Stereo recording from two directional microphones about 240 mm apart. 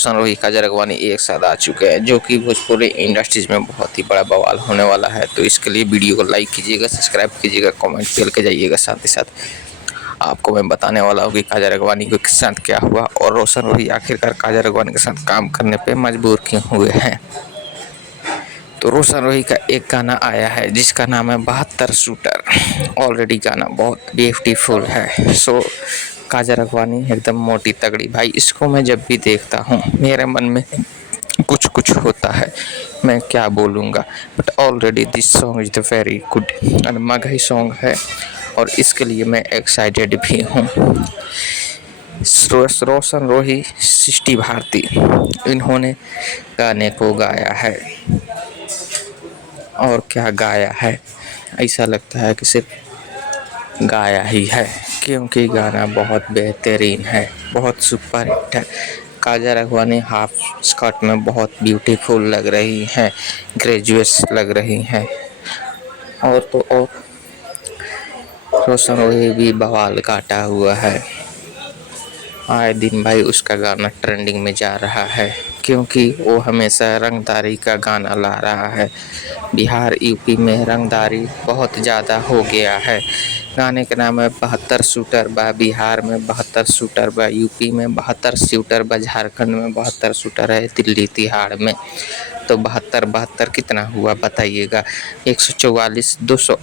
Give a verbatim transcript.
रोही काजल राघवानी एक साथ आ चुके हैं, जो कि भोजपुरी इंडस्ट्रीज में बहुत ही बड़ा बवाल होने वाला है। तो इसके लिए वीडियो को लाइक कीजिएगा, सब्सक्राइब कीजिएगा, कमेंट करके जाइएगा। साथ ही साथ आपको मैं बताने वाला हूँ कि काजल राघवानी के साथ क्या हुआ और रोशन रोही आखिरकार काजल राघवानी के साथ काम करने पे मजबूर क्यों हुए हैं। तो रोशन रोही का एक गाना आया है जिसका नाम है बहत्तर शूटर। ऑलरेडी गाना बहुत ब्यूटीफुल है। सो काजल राघवानी एकदम मोटी तगड़ी, भाई इसको मैं जब भी देखता हूँ मेरे मन में कुछ कुछ होता है, मैं क्या बोलूँगा। But already this song is the very good and Magahi song है और इसके लिए मैं एक्साइटेड भी हूँ। रोशन रोही, सृष्टि भारती, इन्होंने गाने को गाया है और क्या गाया है, ऐसा लगता है कि सिर्फ गाया ही है, क्योंकि गाना बहुत बेहतरीन है, बहुत सुपर हिट है। काजल राघवानी हाफ स्कर्ट में बहुत ब्यूटीफुल लग रही हैं, ग्रेजुएस लग रही हैं और तो और रोशन रोही भी बवाल काटा हुआ है। आए दिन भाई उसका गाना ट्रेंडिंग में जा रहा है, क्योंकि वो हमेशा रंगदारी का गाना ला रहा है। बिहार यूपी में रंगदारी बहुत ज़्यादा हो गया है। गाने का नाम है बहत्तर शूटर बा, बिहार में बहत्तर शूटर बा, यूपी में बहत्तर शूटर बा, झारखंड में बहत्तर शूटर है, दिल्ली तिहाड़ में। तो बहत्तर बहत्तर कितना हुआ बताइएगा। एक सौ चौवालीस, दो सौ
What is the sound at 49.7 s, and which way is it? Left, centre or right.
Speech, left.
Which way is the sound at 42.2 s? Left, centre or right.
Left.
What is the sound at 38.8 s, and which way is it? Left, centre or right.
Speech, left.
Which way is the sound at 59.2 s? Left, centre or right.
Left.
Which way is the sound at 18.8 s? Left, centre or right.
Left.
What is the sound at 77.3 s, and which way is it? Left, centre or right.
Speech, left.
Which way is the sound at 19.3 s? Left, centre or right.
Left.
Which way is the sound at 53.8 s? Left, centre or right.
Left.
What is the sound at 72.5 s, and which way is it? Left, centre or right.
Speech, left.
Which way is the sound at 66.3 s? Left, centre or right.
Left.